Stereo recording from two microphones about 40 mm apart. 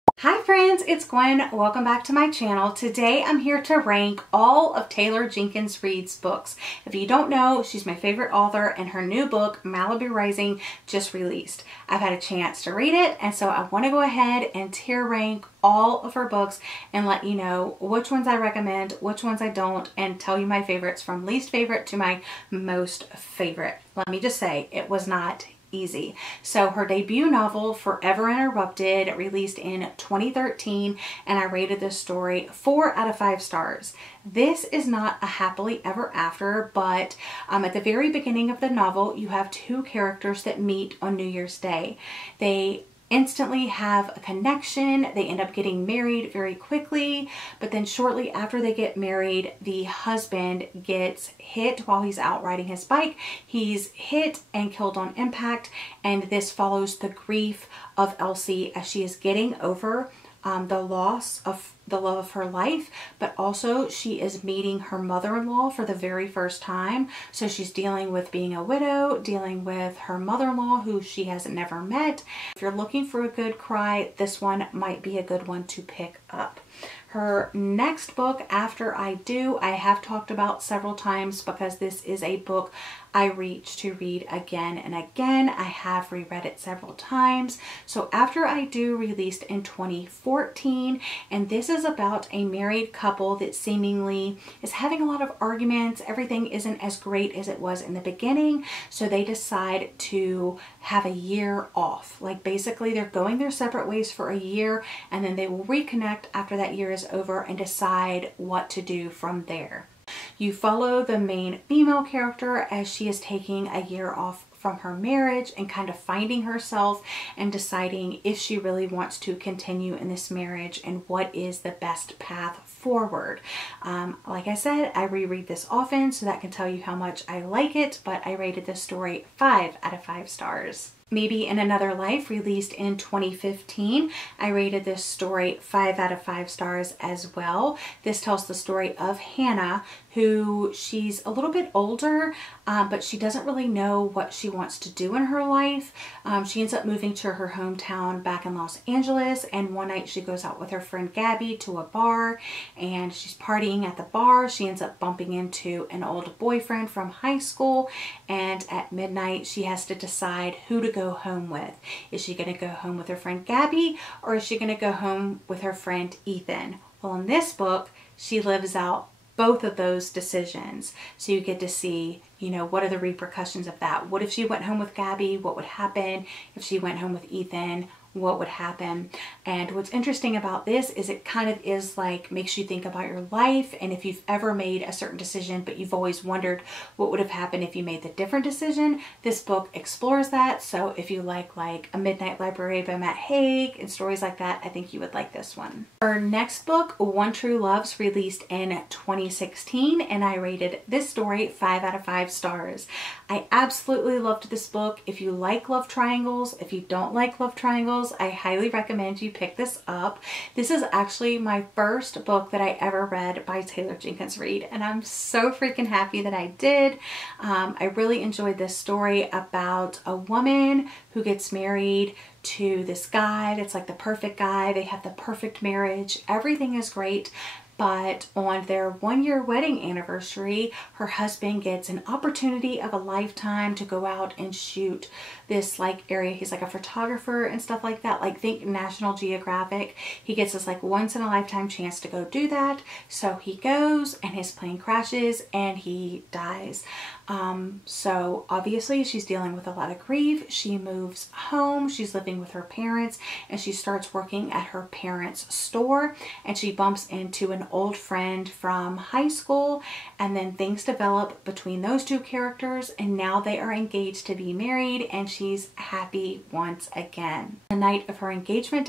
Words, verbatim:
Hi friends, it's Gwen. Welcome back to my channel. Today I'm here to rank all of Taylor Jenkins Reid's books. If you don't know, she's my favorite author and her new book, Malibu Rising, just released. I've had a chance to read it, and so I want to go ahead and tier rank all of her books and let you know which ones I recommend, which ones I don't, and tell you my favorites from least favorite to my most favorite. Let me just say, it was not easy. So her debut novel, Forever Interrupted, released in twenty thirteen, and I rated this story four out of five stars. This is not a happily ever after, but um, at the very beginning of the novel, you have two characters that meet on New Year's Day. They instantly have a connection. They end up getting married very quickly, but then shortly after they get married, the husband gets hit while he's out riding his bike. He's hit and killed on impact, and this follows the grief of Elsie as she is getting over um, the loss of the love of her life, but also she is meeting her mother-in-law for the very first time. So she's dealing with being a widow, dealing with her mother-in-law who she has never met. If you're looking for a good cry, this one might be a good one to pick up. Her next book, After I Do, I have talked about several times because this is a book I reach to read again and again. I have reread it several times. So After I Do released in twenty fourteen, and this is about a married couple that seemingly is having a lot of arguments. Everything isn't as great as it was in the beginning, so they decide to have a year off. Like basically they're going their separate ways for a year, and then they will reconnect after that year is over and decide what to do from there. You follow the main female character as she is taking a year off from her marriage and kind of finding herself and deciding if she really wants to continue in this marriage and what is the best path forward. Um, like I said, I reread this often, so that can tell you how much I like it, but I rated this story five out of five stars. Maybe in Another Life, released in twenty fifteen. I rated this story five out of five stars as well. This tells the story of Hannah, who she's a little bit older, um, but she doesn't really know what she wants to do in her life. Um, she ends up moving to her hometown back in Los Angeles, and one night she goes out with her friend Gabby to a bar, and she's partying at the bar. She ends up bumping into an old boyfriend from high school, and at midnight she has to decide who to go home with. Is she going to go home with her friend Gabby, or is she going to go home with her friend Ethan? Well, in this book, she lives out both of those decisions. So you get to see, you know, what are the repercussions of that? What if she went home with Gabby? What would happen? If she went home with Ethan, what would happen? And what's interesting about this is it kind of is like, makes you think about your life, and if you've ever made a certain decision but you've always wondered what would have happened if you made the different decision, this book explores that. So if you like like A Midnight Library by Matt Haig and stories like that, I think you would like this one. Her next book, One True Loves, released in twenty sixteen, and I rated this story five out of five stars. I absolutely loved this book. If you like love triangles, if you don't like love triangles, I highly recommend you pick this up. This is actually my first book that I ever read by Taylor Jenkins Reid, and I'm so freaking happy that I did. Um, I really enjoyed this story about a woman who gets married to this guy that's like the perfect guy. They have the perfect marriage. Everything is great. But on their one-year wedding anniversary, her husband gets an opportunity of a lifetime to go out and shoot this like area. He's like a photographer and stuff like that. Like think National Geographic. He gets this like once in a lifetime chance to go do that. So he goes and his plane crashes and he dies. Um, so obviously she's dealing with a lot of grief. She moves home. She's living with her parents, and she starts working at her parents' store, and she bumps into an old friend from high school, and then things develop between those two characters, and now they are engaged to be married, and she's happy once again. The night of her engagement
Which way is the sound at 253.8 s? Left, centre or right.
Centre.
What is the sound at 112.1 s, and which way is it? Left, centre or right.
Speech, centre.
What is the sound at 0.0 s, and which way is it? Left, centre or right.
Speech, centre.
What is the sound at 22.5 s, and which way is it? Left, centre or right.
Speech, centre.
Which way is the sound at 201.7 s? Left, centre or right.
Centre.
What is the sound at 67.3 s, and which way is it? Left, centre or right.
Speech, centre.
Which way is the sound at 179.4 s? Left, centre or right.
Centre.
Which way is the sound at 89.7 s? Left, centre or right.
Centre.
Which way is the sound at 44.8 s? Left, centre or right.
Centre.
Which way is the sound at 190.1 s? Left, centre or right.
Centre.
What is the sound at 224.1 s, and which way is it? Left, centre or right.
Speech, centre.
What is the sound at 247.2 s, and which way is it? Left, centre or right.
Speech, centre.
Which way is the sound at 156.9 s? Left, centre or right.
Centre.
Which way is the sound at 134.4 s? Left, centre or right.
Centre.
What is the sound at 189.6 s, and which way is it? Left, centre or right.
Speech, centre.